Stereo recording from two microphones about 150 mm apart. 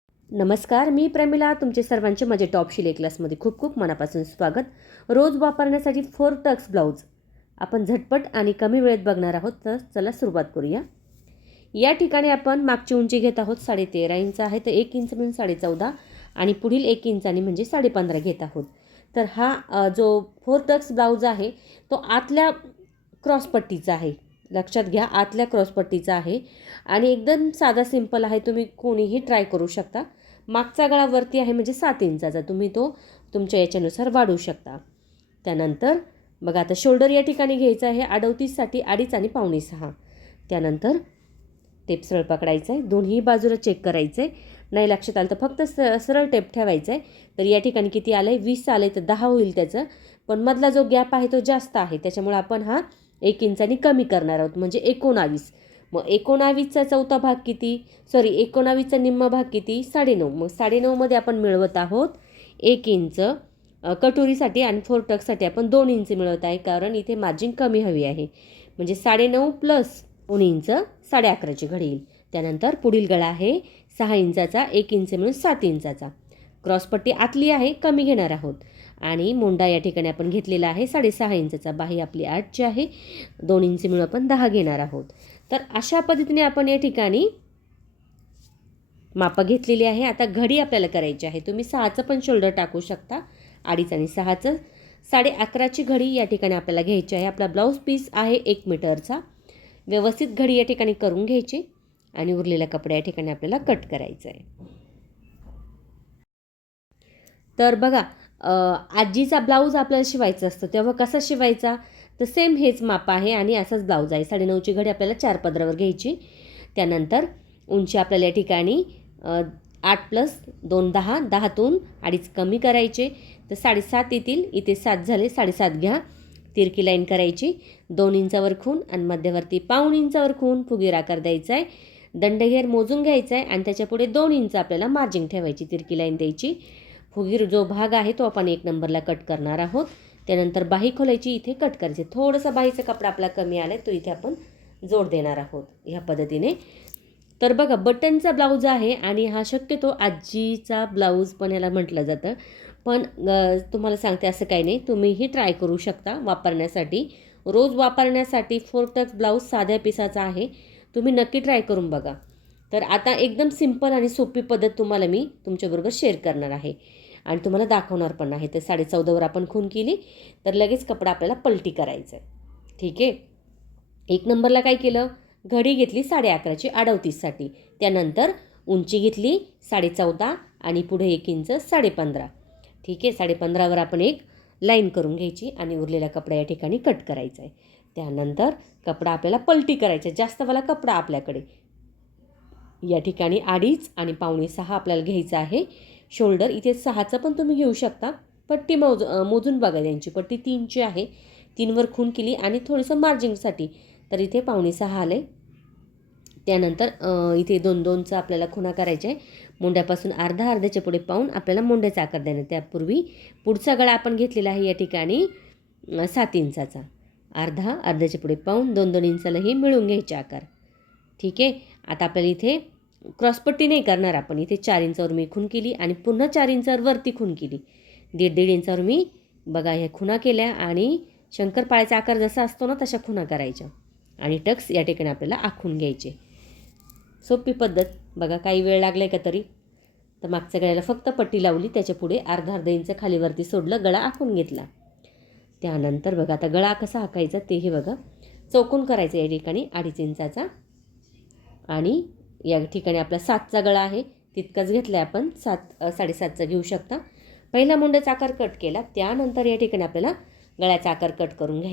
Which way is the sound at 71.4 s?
30° left (ahead or behind).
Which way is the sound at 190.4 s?
35° left (ahead or behind).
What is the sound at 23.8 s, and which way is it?
A woman's voice, 30° left (ahead or behind).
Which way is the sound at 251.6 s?
30° left (ahead or behind).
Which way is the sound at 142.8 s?
45° left (ahead or behind).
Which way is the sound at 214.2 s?
25° left (ahead or behind).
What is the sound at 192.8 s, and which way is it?
A woman's voice, 35° left (ahead or behind).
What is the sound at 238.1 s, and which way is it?
A woman's voice, 30° left (ahead or behind).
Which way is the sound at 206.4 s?
35° left (ahead or behind).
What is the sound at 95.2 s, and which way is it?
A woman's voice, 30° left (ahead or behind).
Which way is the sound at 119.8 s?
30° left (ahead or behind).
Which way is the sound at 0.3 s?
25° left (ahead or behind).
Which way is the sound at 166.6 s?
30° left (ahead or behind).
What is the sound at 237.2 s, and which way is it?
Speech, 35° left (ahead or behind).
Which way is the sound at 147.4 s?
30° left (ahead or behind).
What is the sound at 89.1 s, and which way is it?
A woman's voice, 25° left (ahead or behind).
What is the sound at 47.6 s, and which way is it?
A woman's voice, 30° left (ahead or behind).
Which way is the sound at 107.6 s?
25° left (ahead or behind).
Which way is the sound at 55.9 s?
35° left (ahead or behind).